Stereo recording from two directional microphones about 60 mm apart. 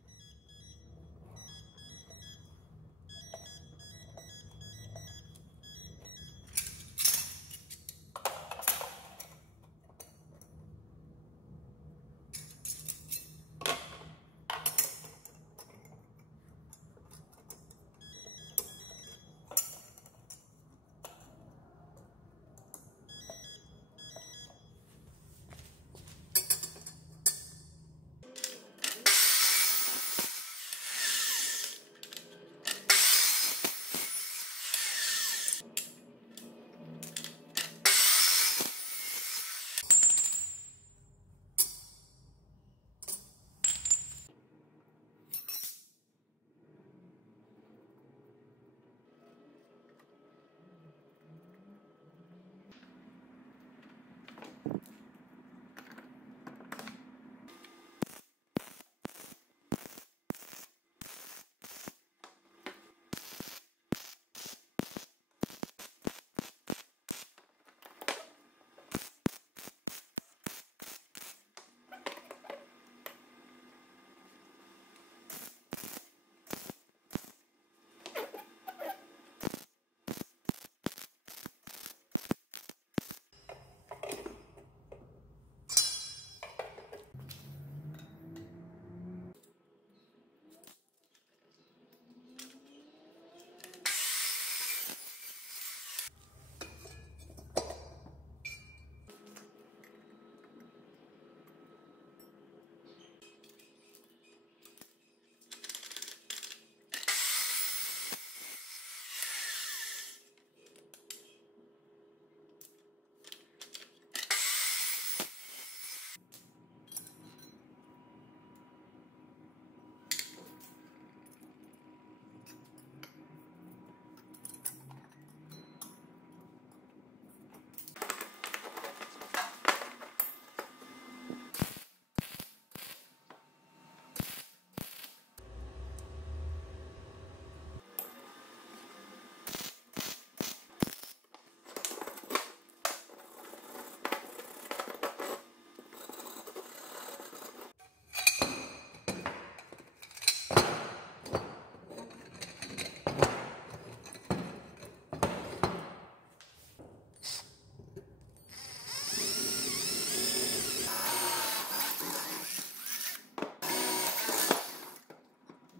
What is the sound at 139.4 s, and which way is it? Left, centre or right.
Ratchet, centre.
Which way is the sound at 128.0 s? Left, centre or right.
Centre.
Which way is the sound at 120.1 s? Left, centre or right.
Centre.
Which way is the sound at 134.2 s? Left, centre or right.
Centre.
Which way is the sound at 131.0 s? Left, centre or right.
Centre.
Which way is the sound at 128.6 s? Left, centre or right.
Centre.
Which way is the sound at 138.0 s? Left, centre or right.
Right.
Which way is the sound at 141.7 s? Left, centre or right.
Centre.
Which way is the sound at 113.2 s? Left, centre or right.
Centre.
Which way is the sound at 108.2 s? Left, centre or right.
Centre.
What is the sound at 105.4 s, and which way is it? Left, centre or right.
Coin, centre.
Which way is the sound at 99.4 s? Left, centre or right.
Centre.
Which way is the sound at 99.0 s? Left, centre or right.
Right.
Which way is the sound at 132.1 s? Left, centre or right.
Centre.